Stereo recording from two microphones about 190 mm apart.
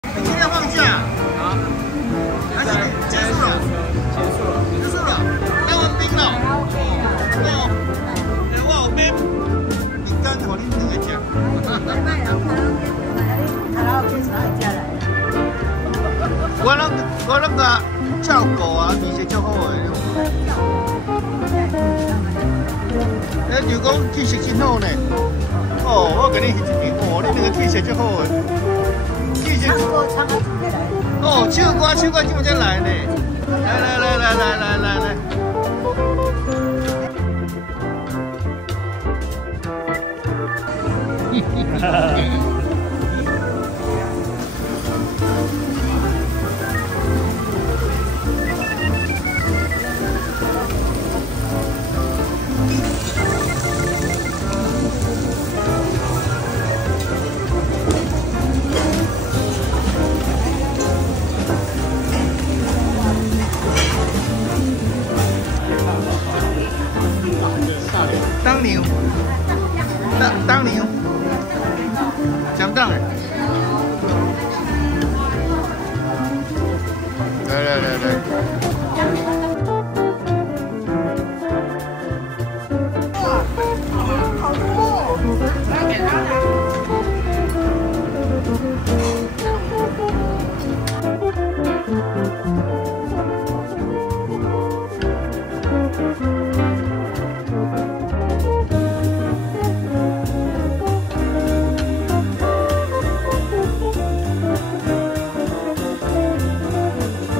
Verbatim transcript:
今天放假啊？还是结束了？结束了，结束了。当完兵了。哦。哎，我有买饼干给恁两个吃。礼拜六卡拉 OK， 卡拉 OK 是哪一家来的？我那我那个照顾啊，味是足好的。哎，就讲气色真好呢。哦，我给你翕一张，哦，你那个气色足好的。气色。哦，唱歌唱歌怎么才来呢？来来来来来来来来。哈哈哈。当牛，当当牛，相当哎！来来来来。哇，好多！来给他来。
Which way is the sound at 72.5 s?
15° left (ahead or behind).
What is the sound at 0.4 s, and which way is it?
Music, 10° left (ahead or behind).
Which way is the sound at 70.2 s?
20° left (ahead or behind).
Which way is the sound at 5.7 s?
20° left (ahead or behind).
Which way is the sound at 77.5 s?
10° left (ahead or behind).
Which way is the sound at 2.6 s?
15° left (ahead or behind).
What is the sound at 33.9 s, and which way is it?
Music, centre (ahead or behind).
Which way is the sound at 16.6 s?
10° left (ahead or behind).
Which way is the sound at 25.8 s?
15° left (ahead or behind).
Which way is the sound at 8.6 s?
35° left (ahead or behind).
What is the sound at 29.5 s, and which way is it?
Speech, 15° left (ahead or behind).